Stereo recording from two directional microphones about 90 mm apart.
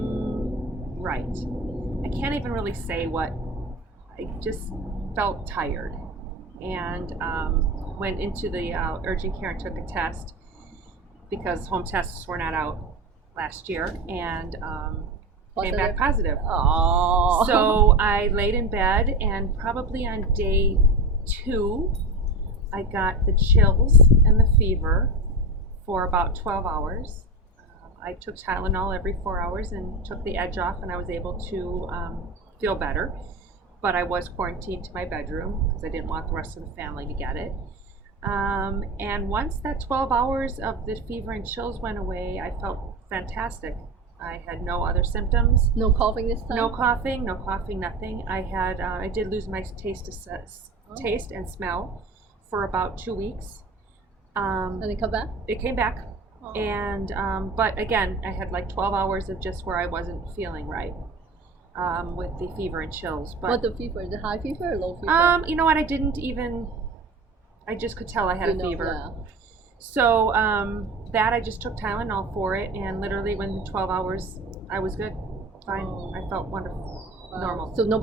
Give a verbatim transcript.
right. I can't even really say what, I just felt tired. And um, went into the uh, urgent care and took a test because home tests were not out last year, and um, came back positive. Aww. So I laid in bed, and probably on day two, I got the chills and the fever for about twelve hours. Um, I took Tylenol every four hours and took the edge off, and I was able to um, feel better. But I was quarantined to my bedroom because I didn't want the rest of the family to get it. Um, and once that twelve hours of the fever and chills went away, I felt fantastic. I had no other symptoms. No coughing this time? No coughing, no coughing, nothing. I had, uh, I did lose my taste, to, oh. taste and smell for about two weeks. Um, and it come back? It came back. Oh. And, um, but again, I had like twelve hours of just where I wasn't feeling right. Um, with the fever and chills. But what the fever? The high fever or low fever? Um, you know what? I didn't even. I just could tell I had you a know, fever. Yeah. So um, that I just took Tylenol for it, and literally within twelve hours, I was good, fine. Oh. I felt wonderful, wow. normal. So nobody.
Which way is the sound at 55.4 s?
25° right (ahead or behind).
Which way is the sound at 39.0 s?
25° right (ahead or behind).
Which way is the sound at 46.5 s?
25° right (ahead or behind).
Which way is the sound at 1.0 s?
20° right (ahead or behind).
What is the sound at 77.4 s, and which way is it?
Speech, 15° right (ahead or behind).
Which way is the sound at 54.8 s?
10° right (ahead or behind).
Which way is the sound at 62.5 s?
20° right (ahead or behind).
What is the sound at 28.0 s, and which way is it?
Speech, 20° right (ahead or behind).